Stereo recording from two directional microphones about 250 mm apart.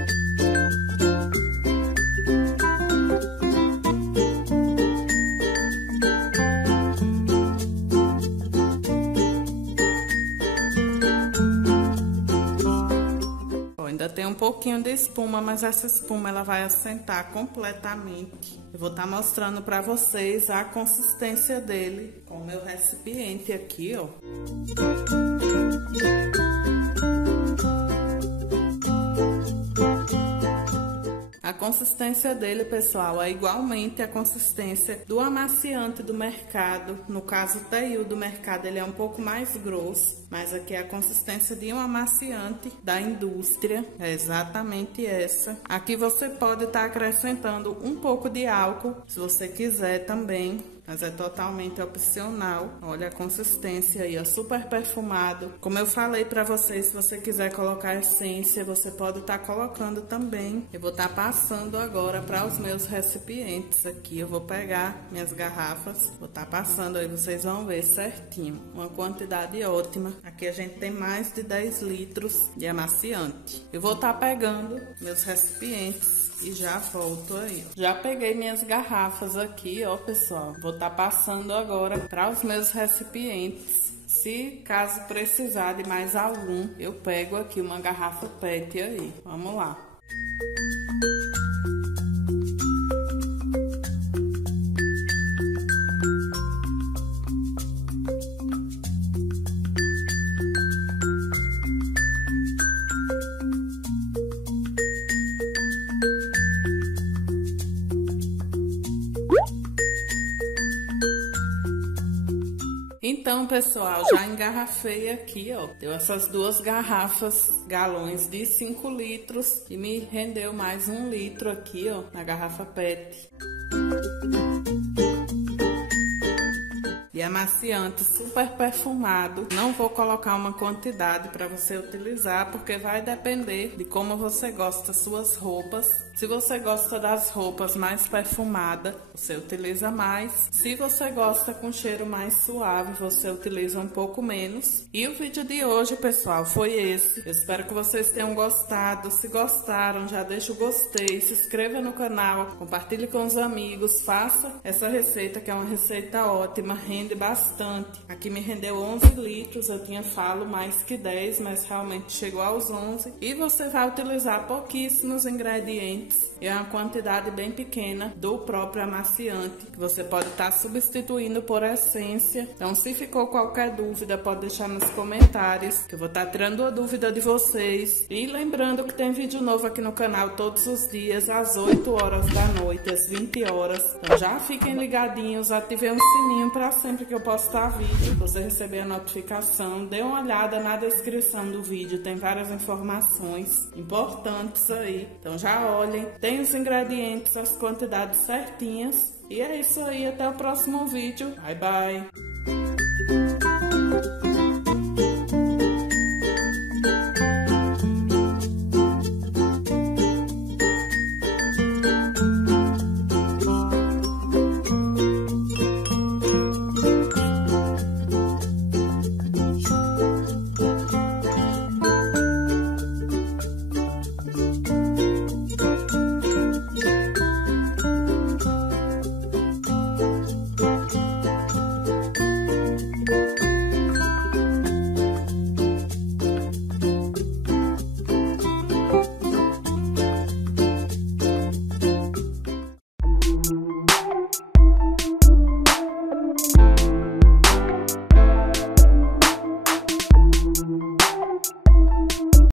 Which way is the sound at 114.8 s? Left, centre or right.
Right.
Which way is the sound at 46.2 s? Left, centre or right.
Right.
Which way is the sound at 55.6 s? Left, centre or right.
Right.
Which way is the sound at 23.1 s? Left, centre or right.
Right.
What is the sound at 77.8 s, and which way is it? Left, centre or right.
A woman's voice, right.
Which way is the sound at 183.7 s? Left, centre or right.
Centre.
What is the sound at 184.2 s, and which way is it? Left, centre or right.
A woman's voice, right.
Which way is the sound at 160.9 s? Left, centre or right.
Right.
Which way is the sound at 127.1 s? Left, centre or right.
Right.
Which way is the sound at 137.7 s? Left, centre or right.
Right.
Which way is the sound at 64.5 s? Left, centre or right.
Right.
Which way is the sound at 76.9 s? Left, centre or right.
Right.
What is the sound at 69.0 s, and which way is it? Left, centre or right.
A woman's voice, right.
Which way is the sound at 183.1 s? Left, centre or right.
Centre.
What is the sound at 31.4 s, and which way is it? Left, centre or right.
A woman's voice, right.